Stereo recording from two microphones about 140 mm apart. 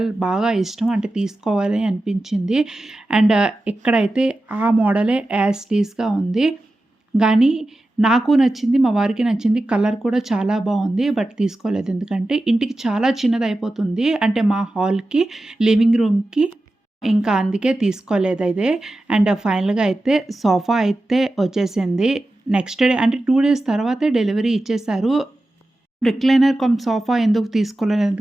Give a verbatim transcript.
బాగా ఇష్టం, అంటే తీసుకోవాలి అనిపించింది. అండ్ ఇక్కడైతే ఆ మోడలే యాజ్ టీస్గా ఉంది, కానీ నాకు నచ్చింది, మా వారికి నచ్చింది. కలర్ కూడా చాలా బాగుంది, బట్ తీసుకోలేదు ఎందుకంటే ఇంటికి చాలా చిన్నది అయిపోతుంది, అంటే మా హాల్కి లివింగ్ రూమ్కి, ఇంకా అందుకే తీసుకోలేదు అయితే. అండ్ ఫైనల్గా అయితే సోఫా అయితే వచ్చేసింది నెక్స్ట్ డే, అంటే టూ డేస్ తర్వాతే డెలివరీ ఇచ్చేసారు. రిక్లైనర్ కమ్ సోఫా ఎందుకు తీసుకోలేదు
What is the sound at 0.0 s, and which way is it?
Speech, 5° right (ahead or behind).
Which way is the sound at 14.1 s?
5° right (ahead or behind).